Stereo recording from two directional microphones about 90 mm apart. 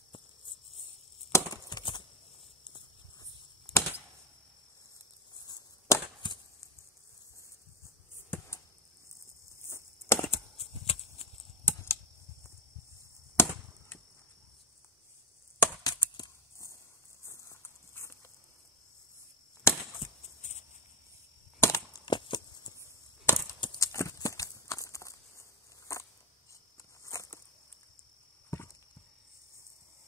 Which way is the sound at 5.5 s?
45° left (ahead or behind).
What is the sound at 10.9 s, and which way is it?
Horse, 90° left.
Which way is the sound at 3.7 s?
55° left (ahead or behind).